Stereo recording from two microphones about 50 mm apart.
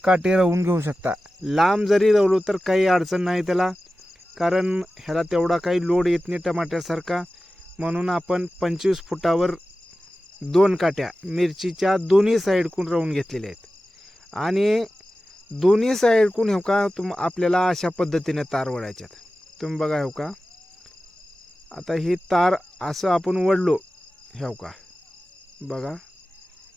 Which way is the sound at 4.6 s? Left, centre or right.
Right.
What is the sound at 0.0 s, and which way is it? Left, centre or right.
Speech, centre.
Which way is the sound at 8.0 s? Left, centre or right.
Centre.